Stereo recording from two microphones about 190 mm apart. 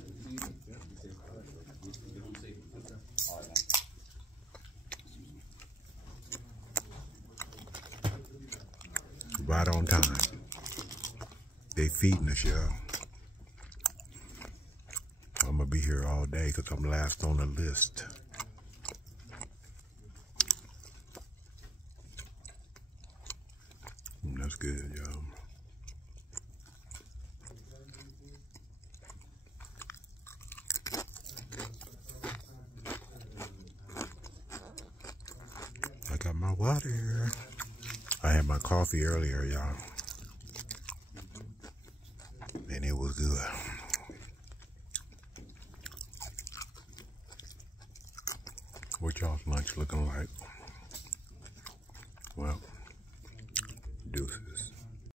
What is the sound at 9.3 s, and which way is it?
Typing, 5° left (ahead or behind).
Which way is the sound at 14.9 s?
5° left (ahead or behind).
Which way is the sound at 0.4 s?
10° left (ahead or behind).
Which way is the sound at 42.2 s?
10° left (ahead or behind).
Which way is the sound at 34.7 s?
20° left (ahead or behind).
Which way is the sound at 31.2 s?
5° left (ahead or behind).